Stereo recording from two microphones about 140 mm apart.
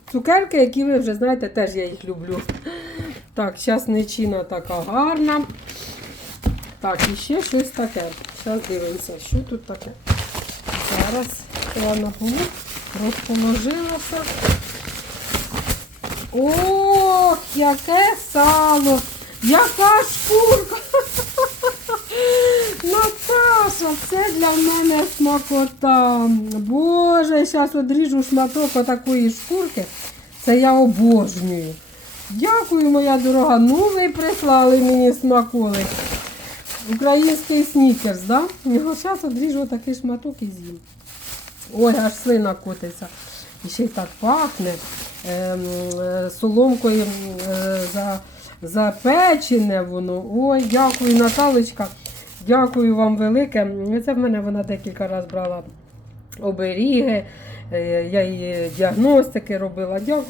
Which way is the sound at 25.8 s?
30° left (ahead or behind).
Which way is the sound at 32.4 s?
25° left (ahead or behind).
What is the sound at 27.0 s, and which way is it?
Speech, 20° left (ahead or behind).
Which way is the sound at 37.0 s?
25° left (ahead or behind).